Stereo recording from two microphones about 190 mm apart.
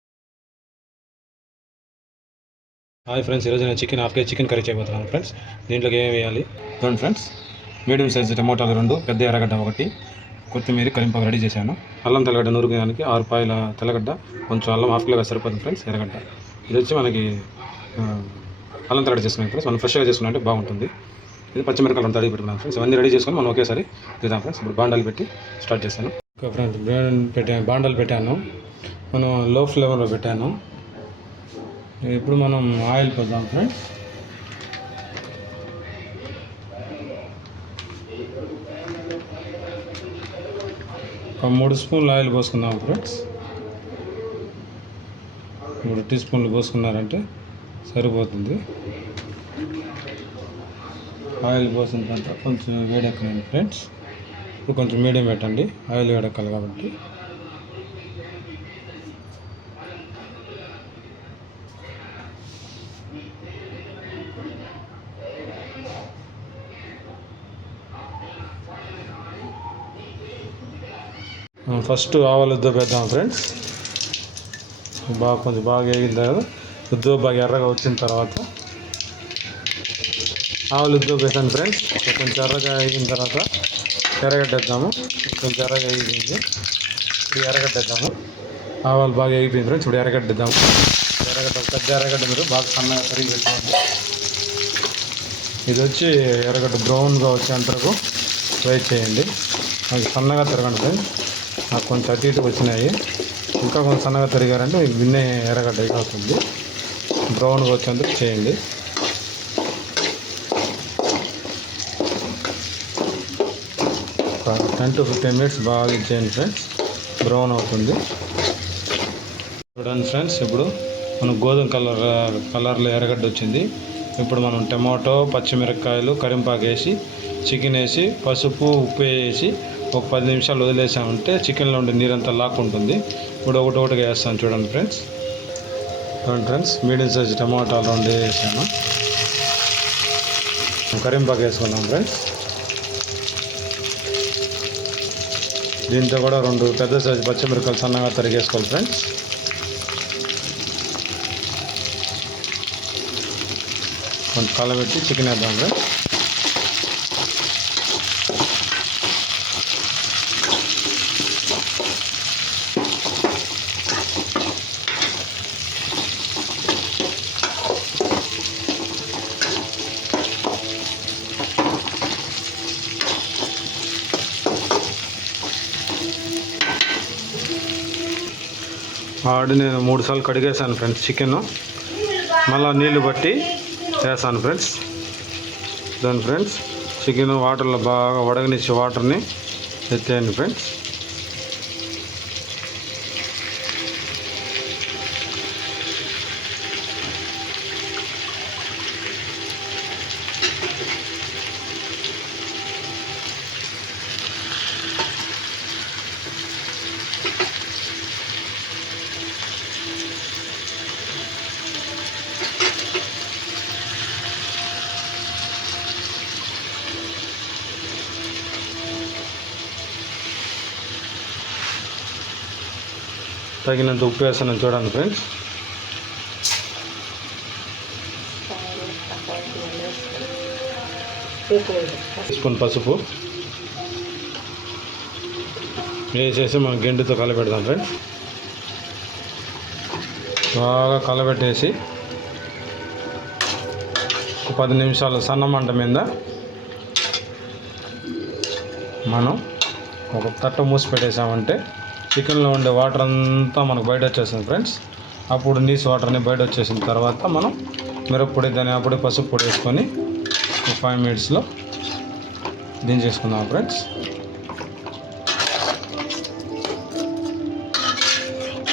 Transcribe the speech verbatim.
Hi friends, ఈరోజు నేను chicken half KG chicken curry చేయబోతున్నాను ఫ్రెండ్స్. దీంట్లోకి ఏమేమి వేయాలి చూడండి ఫ్రెండ్స్. మీడియం సైజు టమోటాలు రెండు, పెద్ద ఎర్రగడ్డ ఒకటి, కొత్తిమీర కరింపాకు రెడీ చేశాను. అల్లం తెల్లగడ్డ నూరుకోవడానికి ఆరు పాయల తెల్లగడ్డ, కొంచెం అల్లం హాఫ్ కిలోగా సరిపోతుంది ఫ్రెండ్స్. ఎర్రగడ్డ ఇది వచ్చి మనకి అల్లం తెల్లగడ్డ చేసుకున్నాం ఫ్రెండ్స్. మనం ఫ్రెష్గా చేసుకున్నట్టే బాగుంటుంది. ఇది పచ్చిమిరపకాయలు అంతా రెడీ పెట్టుకున్నాం ఫ్రెండ్స్. ఇవన్నీ రెడీ చేసుకొని మనం ఒకేసారి తిద్దాం ఫ్రెండ్స్. ఇప్పుడు బాండాలు పెట్టి స్టార్ట్ చేశాను. ఓకే ఫ్రెండ్స్, పెట్టాను బాండాలు పెట్టాను. మనం లో ఫ్లేవర్లో పెట్టాను. ఇప్పుడు మనం ఆయిల్ పోద్దాం ఫ్రెండ్స్. ఒక మూడు స్పూన్లు ఆయిల్ పోసుకుందాం ఫ్రెండ్స్. మూడు టీ స్పూన్లు పోసుకున్నారంటే సరిపోతుంది. ఆయిల్ పోసిన తర్వాత కొంచెం వేడెక్కనండి ఫ్రెండ్స్. ఇప్పుడు కొంచెం మీడియం పెట్టండి, ఆయిల్ వేడెక్కాలి కాబట్టి. ఫస్ట్ ఆవాలు ఉద్దో పెడదాం ఫ్రెండ్స్. బాగా కొంచెం బాగా వేగిన తర్వాత ఉద్దో బాగా ఎర్రగా వచ్చిన తర్వాత ఆవాలు ఉద్దో పెట్టాను ఫ్రెండ్స్. కొంచెం ఎర్రగా వేగిన తర్వాత ఎర్రగడ్డ వేద్దాము. కొంచెం ఎర్రగా వేగిపోయింది, ఇప్పుడు ఎర్రగడ్డ వేద్దాము. ఆవాలు బాగా వేగిపోయింది ఫ్రెండ్స్. ఇప్పుడు ఎర్రగడ్డ వేద్దాము. ఎర్రగడ్డ పెద్ద ఎర్రగడ్డ మీరు బాగా సన్నగా తరిగి పెట్టుకోండి. ఇది వచ్చి ఎర్రగడ్డ బ్రౌన్గా వచ్చేంత వరకు ఫ్రై చేయండి. అది సన్నగా తిరగండి ఫ్రెండ్స్. నాకు కొంచెం అటు ఇటు వచ్చినాయి, ఇంకా కొంచెం సన్నగా తిరిగారంటే విన్నే ఎర్రగడ్డ అవుతుంది. బ్రౌన్గా వచ్చేందుకు చేయండి. ఒక టెన్ టు ఫిఫ్టీన్ మినిట్స్ బాగా చేయండి ఫ్రెండ్స్. బ్రౌన్ అవుతుంది చూడండి ఫ్రెండ్స్. ఇప్పుడు మనం గోధుమ కలర్ కలర్లో ఎర్రగడ్డ వచ్చింది. ఇప్పుడు మనం టమాటో, పచ్చిమిరపకాయలు, కరింపాకు వేసి, చికెన్ వేసి, పసుపు, ఉప్పు వేసి ఒక పది నిమిషాలు వదిలేసామంటే చికెన్లో ఉండే నీరంతా లాక్కుంటుంది. ఇప్పుడు ఒకటి ఒకటిగా వేస్తాను చూడండి ఫ్రెండ్స్. చూడండి ఫ్రెండ్స్, మీడియం సైజు టమాటాలు రెండు వేసాను. కరింపాకు వేసుకున్నాం ఫ్రెండ్స్. దీంతో కూడా రెండు పెద్ద సైజు పచ్చిమిరపకాయలు సన్నగా తరిగేసుకోవాలి ఫ్రెండ్స్. కొంచెం కలబెట్టి చికెన్ వేద్దాం ఫ్రెండ్స్. ఆడి నేను మూడు సార్లు కడిగేసాను ఫ్రెండ్స్ చికెన్. మళ్ళీ నీళ్ళు బట్టి వేసాను ఫ్రెండ్స్. దాని ఫ్రెండ్స్ చికెన్ వాటర్లో బాగా వడగనిచ్చి వాటర్ని ఎత్తేయండి ఫ్రెండ్స్. తగినంత ఉప్పు వేసాను చూడండి ఫ్రెండ్స్. స్పూన్ పసుపు వేసేసి మనం గెంటుతో కలపెడదాం ఫ్రెండ్స్. బాగా కలపెట్టేసి ఒక పది నిమిషాలు సన్న మంట మీద మనం ఒక తట్ట మూసి పెట్టేసామంటే చికెన్లో ఉండే వాటర్ అంతా మనకు బయట వచ్చేస్తుంది ఫ్రెండ్స్. అప్పుడు నీసు వాటర్ని బయట వచ్చేసిన తర్వాత మనం మిరప్పొడి, ధనియా పొడి, పసుపు పొడి వేసుకొని ఒక ఫైవ్ మినిట్స్లో దించేసుకుందాం ఫ్రెండ్స్.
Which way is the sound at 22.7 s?
5° left (ahead or behind).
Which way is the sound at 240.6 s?
20° right (ahead or behind).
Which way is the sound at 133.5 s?
30° right (ahead or behind).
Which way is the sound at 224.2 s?
15° right (ahead or behind).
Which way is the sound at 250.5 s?
15° right (ahead or behind).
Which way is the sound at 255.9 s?
25° right (ahead or behind).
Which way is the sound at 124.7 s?
25° right (ahead or behind).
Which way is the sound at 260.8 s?
25° right (ahead or behind).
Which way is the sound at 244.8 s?
20° right (ahead or behind).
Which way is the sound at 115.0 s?
35° right (ahead or behind).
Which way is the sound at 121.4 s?
25° right (ahead or behind).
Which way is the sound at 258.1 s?
20° right (ahead or behind).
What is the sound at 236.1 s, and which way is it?
A man's voice, 20° right (ahead or behind).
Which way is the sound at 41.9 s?
50° right (ahead or behind).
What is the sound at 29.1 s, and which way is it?
A man's voice, 55° right (ahead or behind).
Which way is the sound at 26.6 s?
45° right (ahead or behind).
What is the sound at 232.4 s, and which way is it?
A man's voice, 30° right (ahead or behind).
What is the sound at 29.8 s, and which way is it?
Speech, 35° right (ahead or behind).